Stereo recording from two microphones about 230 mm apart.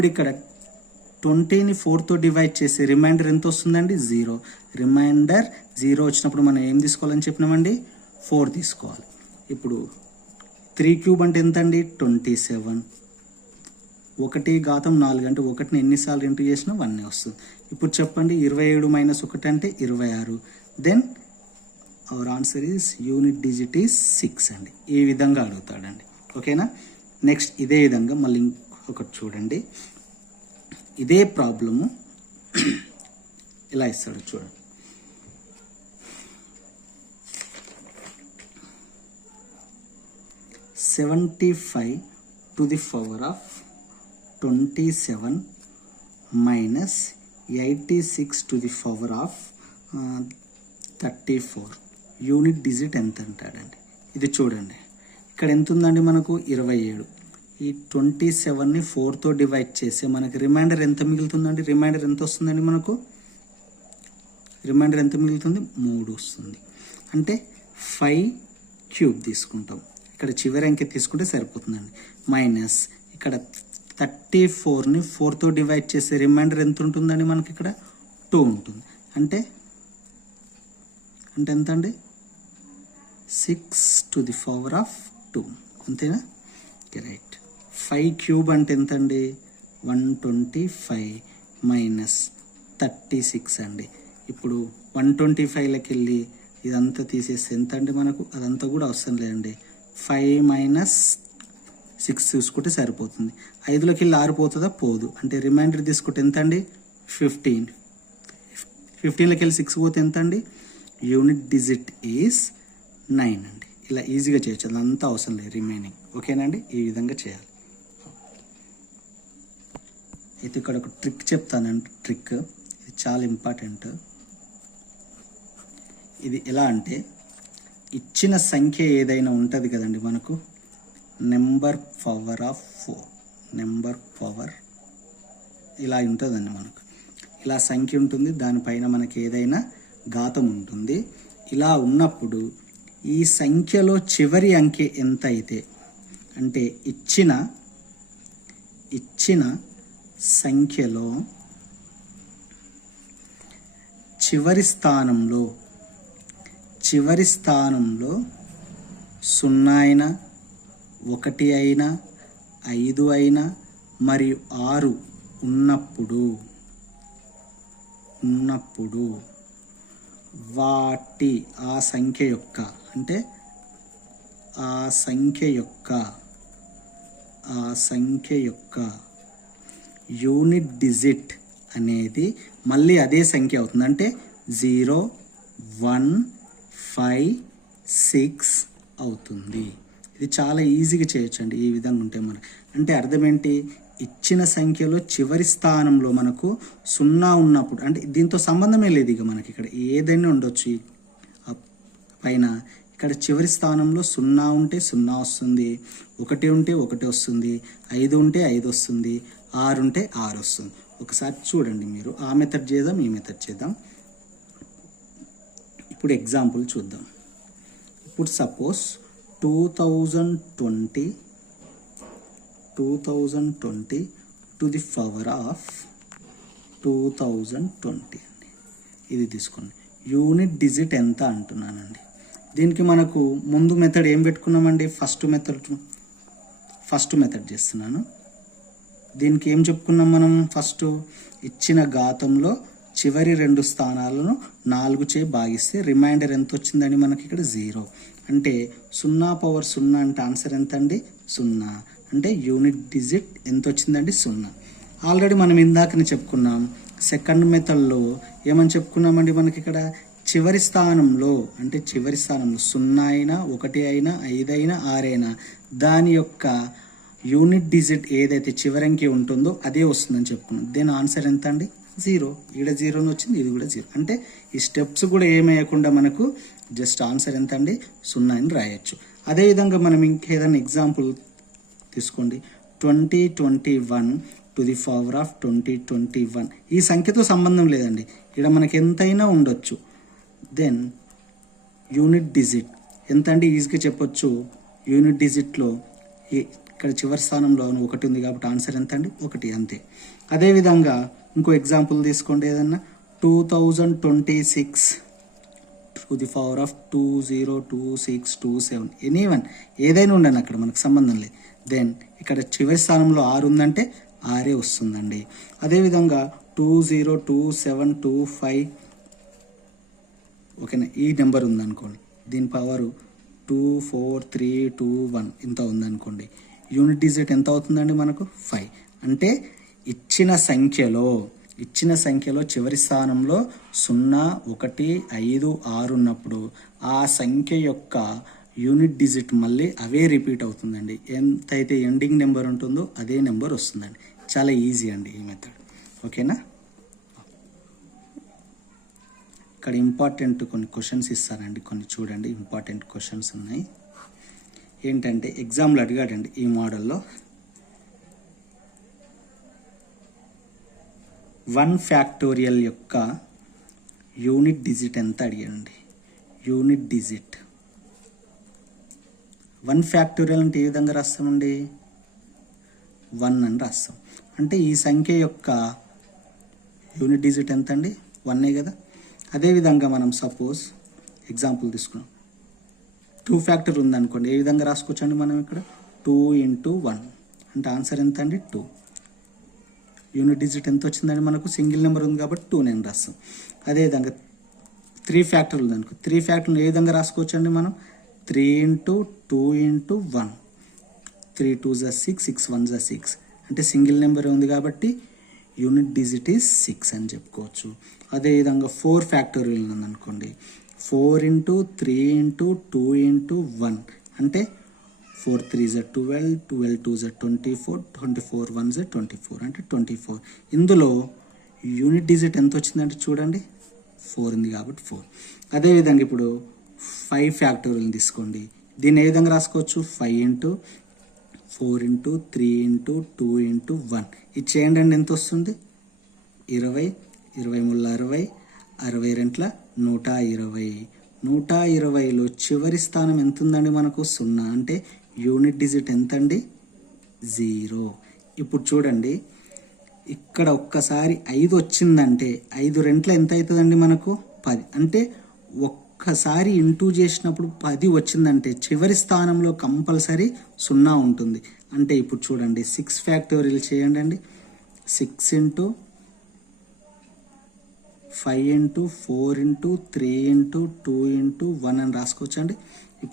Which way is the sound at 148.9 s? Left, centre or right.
Left.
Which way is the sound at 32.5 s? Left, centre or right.
Left.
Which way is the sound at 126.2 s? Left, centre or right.
Left.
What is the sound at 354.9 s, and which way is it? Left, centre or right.
Speech, left.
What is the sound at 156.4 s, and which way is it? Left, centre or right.
Speech, left.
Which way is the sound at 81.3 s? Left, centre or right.
Left.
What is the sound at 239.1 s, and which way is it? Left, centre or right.
Speech, left.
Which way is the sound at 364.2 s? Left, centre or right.
Left.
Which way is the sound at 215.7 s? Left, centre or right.
Left.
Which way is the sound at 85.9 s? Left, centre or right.
Left.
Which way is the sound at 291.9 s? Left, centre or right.
Left.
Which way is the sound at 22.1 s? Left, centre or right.
Left.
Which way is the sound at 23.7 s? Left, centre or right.
Left.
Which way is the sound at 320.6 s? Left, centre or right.
Left.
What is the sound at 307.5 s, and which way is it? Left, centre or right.
Speech, left.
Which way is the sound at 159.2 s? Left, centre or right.
Left.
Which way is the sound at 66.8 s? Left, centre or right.
Left.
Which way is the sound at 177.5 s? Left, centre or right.
Left.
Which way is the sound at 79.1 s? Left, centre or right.
Left.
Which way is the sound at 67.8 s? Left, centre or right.
Left.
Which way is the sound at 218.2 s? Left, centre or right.
Left.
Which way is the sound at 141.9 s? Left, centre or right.
Left.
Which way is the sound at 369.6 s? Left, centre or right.
Left.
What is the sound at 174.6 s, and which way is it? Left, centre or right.
Speech, left.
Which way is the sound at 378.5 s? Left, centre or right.
Left.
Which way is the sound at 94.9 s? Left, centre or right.
Left.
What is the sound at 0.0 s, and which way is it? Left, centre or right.
Speech, left.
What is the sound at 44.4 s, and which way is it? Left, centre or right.
Speech, left.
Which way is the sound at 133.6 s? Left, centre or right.
Left.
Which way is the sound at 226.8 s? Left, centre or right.
Left.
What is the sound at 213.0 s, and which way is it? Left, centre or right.
Speech, left.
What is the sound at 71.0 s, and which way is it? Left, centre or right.
Speech, left.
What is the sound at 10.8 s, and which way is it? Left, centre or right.
Speech, left.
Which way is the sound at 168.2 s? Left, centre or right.
Left.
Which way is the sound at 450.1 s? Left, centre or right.
Left.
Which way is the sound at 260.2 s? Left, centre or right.
Left.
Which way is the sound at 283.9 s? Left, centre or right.
Left.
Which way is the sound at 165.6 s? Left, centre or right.
Left.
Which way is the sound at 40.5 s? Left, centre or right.
Left.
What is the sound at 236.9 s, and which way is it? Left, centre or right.
Speech, left.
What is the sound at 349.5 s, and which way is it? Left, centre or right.
Speech, left.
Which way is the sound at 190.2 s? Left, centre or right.
Left.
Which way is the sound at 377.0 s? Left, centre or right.
Left.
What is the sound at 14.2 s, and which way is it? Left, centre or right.
Speech, left.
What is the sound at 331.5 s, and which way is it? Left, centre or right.
Speech, left.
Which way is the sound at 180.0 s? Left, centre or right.
Left.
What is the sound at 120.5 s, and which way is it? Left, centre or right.
Speech, left.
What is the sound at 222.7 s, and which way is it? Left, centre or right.
Speech, left.